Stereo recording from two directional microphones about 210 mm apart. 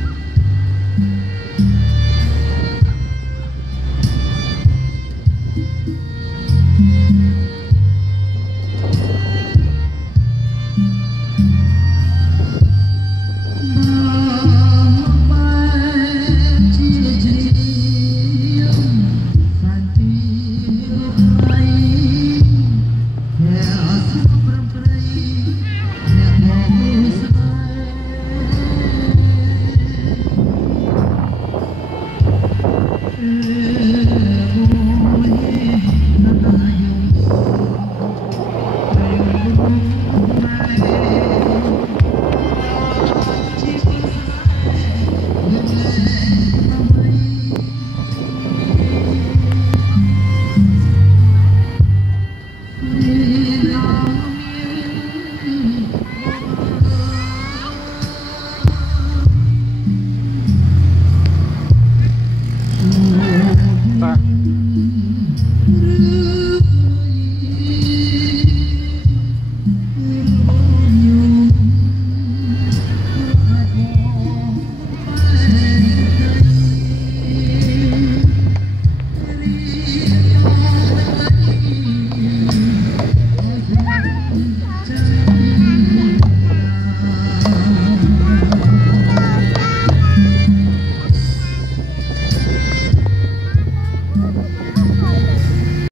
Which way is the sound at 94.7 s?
55° right (ahead or behind).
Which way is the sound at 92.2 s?
55° right (ahead or behind).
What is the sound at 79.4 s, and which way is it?
Music, 55° right (ahead or behind).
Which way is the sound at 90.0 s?
55° right (ahead or behind).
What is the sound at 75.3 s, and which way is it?
Music, 35° right (ahead or behind).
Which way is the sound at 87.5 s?
55° right (ahead or behind).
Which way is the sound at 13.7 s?
20° right (ahead or behind).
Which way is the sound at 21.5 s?
15° right (ahead or behind).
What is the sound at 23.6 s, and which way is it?
Vehicle, 15° right (ahead or behind).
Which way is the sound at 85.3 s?
60° right (ahead or behind).